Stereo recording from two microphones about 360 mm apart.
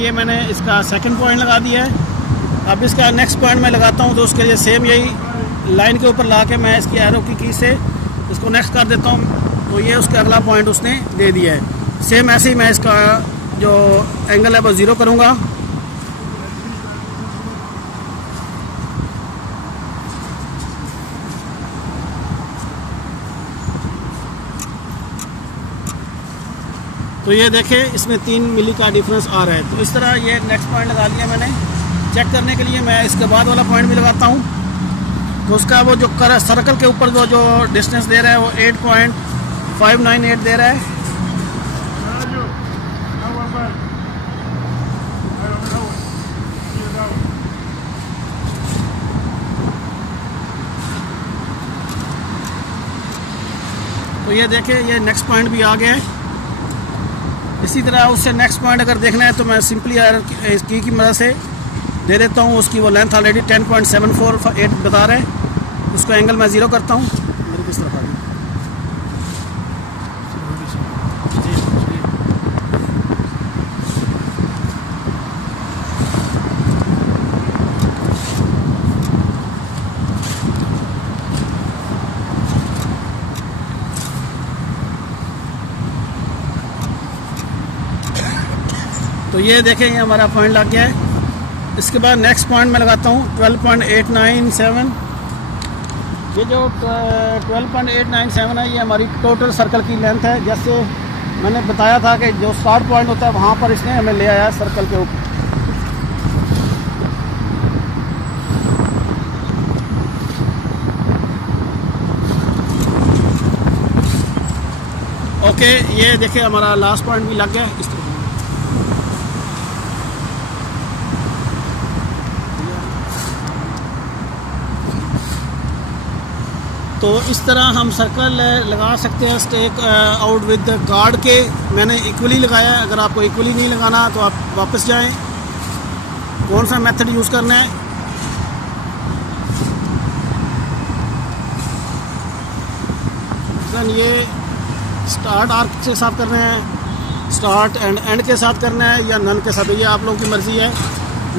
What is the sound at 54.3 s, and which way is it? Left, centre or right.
Speech, left.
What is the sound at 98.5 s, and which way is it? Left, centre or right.
Speech, centre.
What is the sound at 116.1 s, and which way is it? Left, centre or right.
Speech, centre.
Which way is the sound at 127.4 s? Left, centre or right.
Centre.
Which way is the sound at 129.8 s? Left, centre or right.
Centre.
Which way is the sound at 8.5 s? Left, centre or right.
Left.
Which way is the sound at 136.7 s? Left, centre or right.
Centre.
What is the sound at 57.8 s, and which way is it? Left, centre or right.
Speech, left.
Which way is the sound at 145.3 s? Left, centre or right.
Centre.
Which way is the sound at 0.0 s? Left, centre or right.
Centre.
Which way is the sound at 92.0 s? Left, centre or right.
Left.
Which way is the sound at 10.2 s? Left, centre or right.
Left.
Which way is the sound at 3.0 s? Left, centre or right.
Left.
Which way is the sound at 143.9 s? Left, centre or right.
Centre.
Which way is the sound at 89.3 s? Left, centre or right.
Left.